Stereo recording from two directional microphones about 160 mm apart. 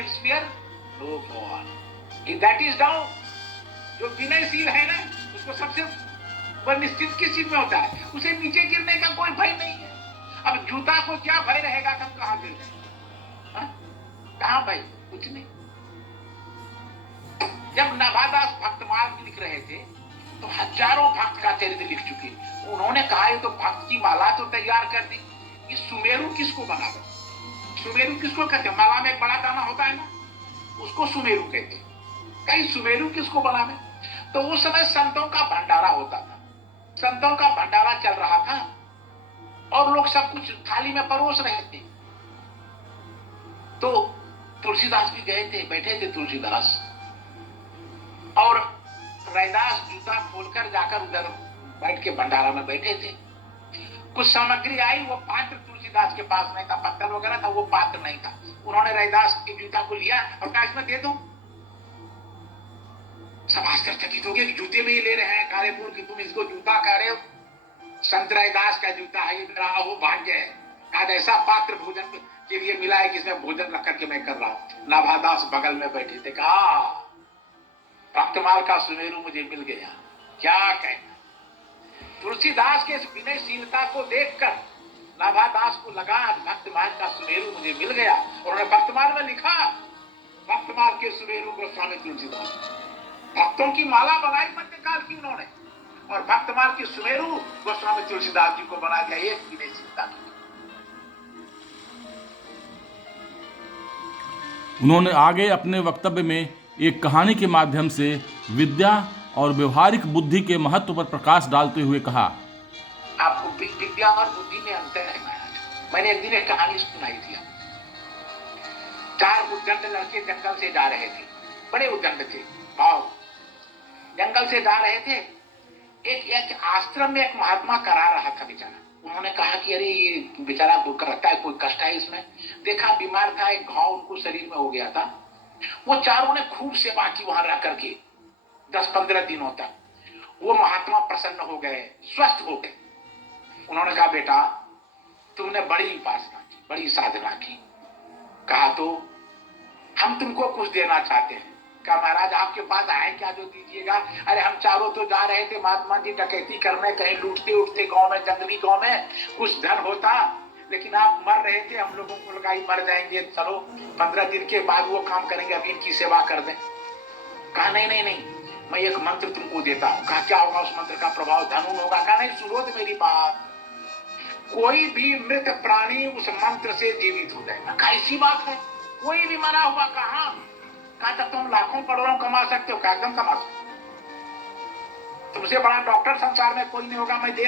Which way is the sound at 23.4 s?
10° right (ahead or behind).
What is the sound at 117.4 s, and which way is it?
Music, 30° left (ahead or behind).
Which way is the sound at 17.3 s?
10° right (ahead or behind).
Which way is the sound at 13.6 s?
10° right (ahead or behind).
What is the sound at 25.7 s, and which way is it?
A woman's voice, 10° right (ahead or behind).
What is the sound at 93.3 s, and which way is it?
Speech, 10° right (ahead or behind).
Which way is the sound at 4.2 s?
10° right (ahead or behind).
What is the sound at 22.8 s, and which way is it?
Speech, 10° right (ahead or behind).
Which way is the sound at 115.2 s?
25° left (ahead or behind).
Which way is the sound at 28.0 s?
10° right (ahead or behind).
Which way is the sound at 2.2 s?
10° right (ahead or behind).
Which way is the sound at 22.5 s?
10° left (ahead or behind).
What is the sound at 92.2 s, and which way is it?
Music, 30° left (ahead or behind).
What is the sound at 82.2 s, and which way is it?
Speech, 10° right (ahead or behind).